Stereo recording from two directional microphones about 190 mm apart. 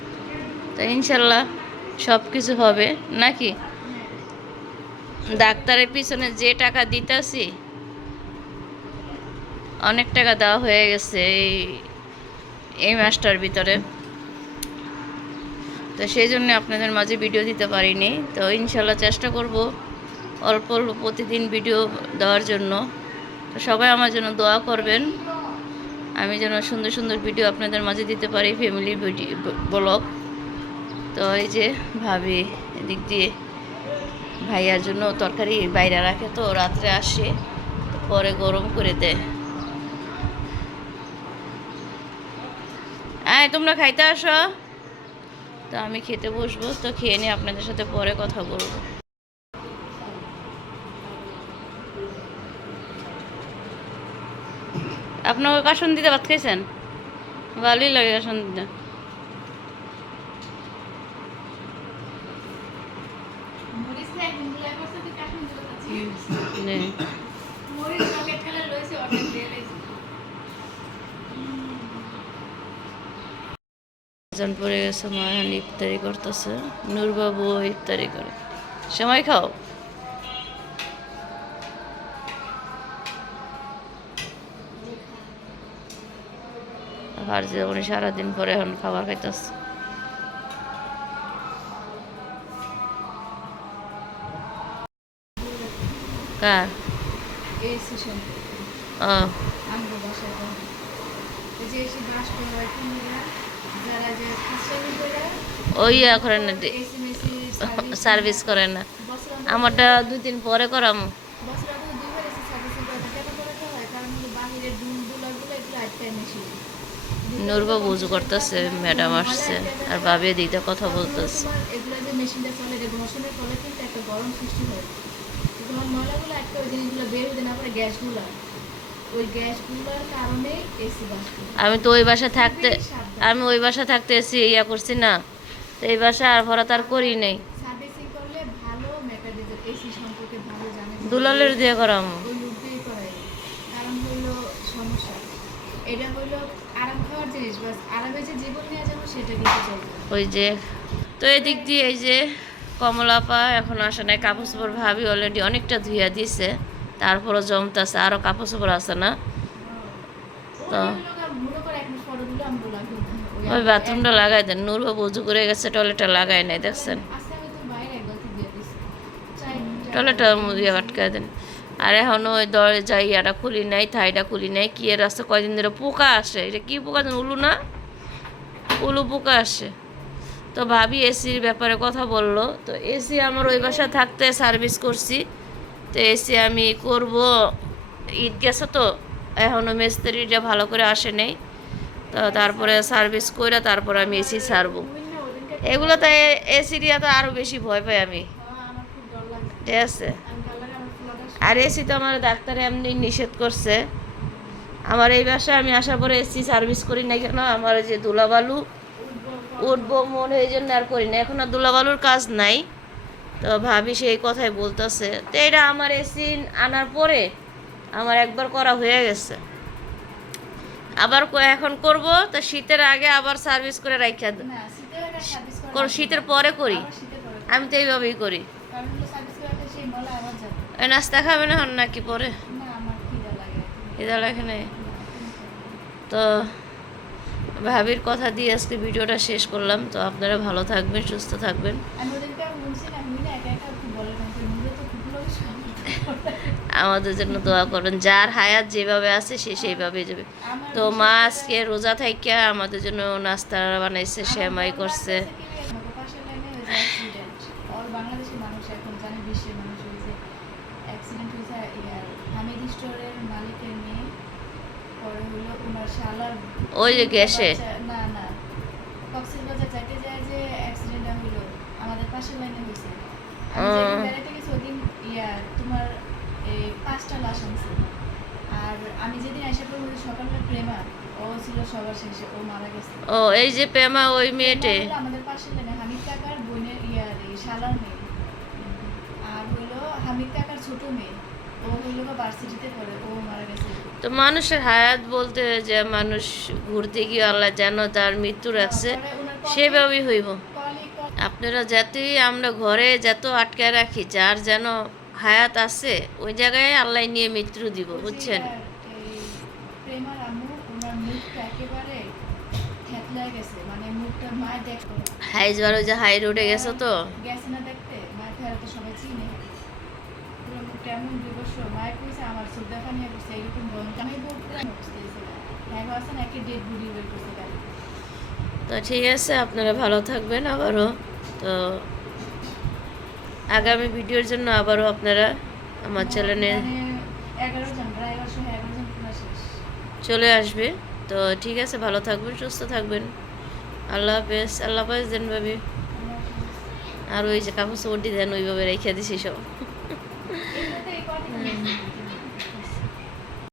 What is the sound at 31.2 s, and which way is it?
Speech, 5° right (ahead or behind).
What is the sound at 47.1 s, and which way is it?
A woman's voice, 5° right (ahead or behind).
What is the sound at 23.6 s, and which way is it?
Speech, 5° right (ahead or behind).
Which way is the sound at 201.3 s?
15° right (ahead or behind).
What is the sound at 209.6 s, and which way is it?
A woman's voice, 15° right (ahead or behind).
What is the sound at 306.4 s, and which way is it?
A woman's voice, centre (ahead or behind).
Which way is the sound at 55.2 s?
5° right (ahead or behind).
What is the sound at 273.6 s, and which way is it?
Speech, 10° right (ahead or behind).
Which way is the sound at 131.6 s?
5° left (ahead or behind).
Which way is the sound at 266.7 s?
Centre (ahead or behind).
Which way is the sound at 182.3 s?
15° right (ahead or behind).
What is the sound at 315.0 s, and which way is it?
A woman's voice, centre (ahead or behind).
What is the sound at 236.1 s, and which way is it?
A woman's voice, centre (ahead or behind).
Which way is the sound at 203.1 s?
10° right (ahead or behind).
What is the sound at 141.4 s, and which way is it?
Speech, 5° right (ahead or behind).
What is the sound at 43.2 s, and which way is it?
A woman's voice, 5° right (ahead or behind).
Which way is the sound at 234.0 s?
Centre (ahead or behind).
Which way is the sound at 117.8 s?
Centre (ahead or behind).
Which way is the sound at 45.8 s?
Centre (ahead or behind).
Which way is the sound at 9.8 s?
Centre (ahead or behind).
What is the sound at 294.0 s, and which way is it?
A woman's voice, centre (ahead or behind).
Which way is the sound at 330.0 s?
Centre (ahead or behind).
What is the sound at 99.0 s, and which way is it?
Speech, centre (ahead or behind).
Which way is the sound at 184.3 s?
15° left (ahead or behind).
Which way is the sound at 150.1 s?
5° right (ahead or behind).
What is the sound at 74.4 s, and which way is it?
Speech, centre (ahead or behind).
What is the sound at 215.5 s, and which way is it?
A woman's voice, 20° right (ahead or behind).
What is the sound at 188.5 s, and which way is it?
A woman's voice, 10° right (ahead or behind).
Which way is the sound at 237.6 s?
Centre (ahead or behind).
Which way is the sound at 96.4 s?
Centre (ahead or behind).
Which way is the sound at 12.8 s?
5° right (ahead or behind).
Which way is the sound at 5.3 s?
Centre (ahead or behind).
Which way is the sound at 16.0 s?
5° right (ahead or behind).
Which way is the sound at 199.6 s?
5° right (ahead or behind).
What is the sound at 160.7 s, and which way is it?
A woman's voice, centre (ahead or behind).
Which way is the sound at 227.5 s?
20° right (ahead or behind).